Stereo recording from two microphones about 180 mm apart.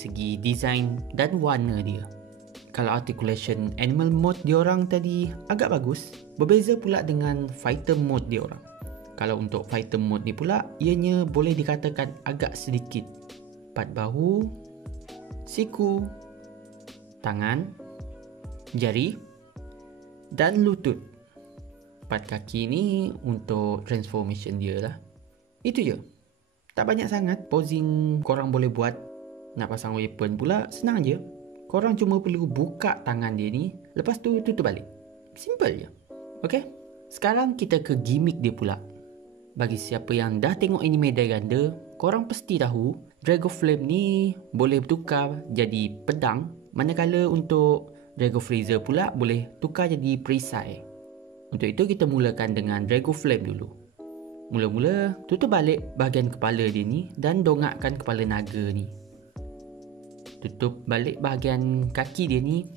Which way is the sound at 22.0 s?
65° right (ahead or behind).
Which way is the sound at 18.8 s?
65° right (ahead or behind).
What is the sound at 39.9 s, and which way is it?
Speech, 65° right (ahead or behind).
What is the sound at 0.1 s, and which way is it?
Speech, 70° right (ahead or behind).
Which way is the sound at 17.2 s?
60° right (ahead or behind).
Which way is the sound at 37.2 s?
60° right (ahead or behind).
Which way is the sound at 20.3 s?
65° right (ahead or behind).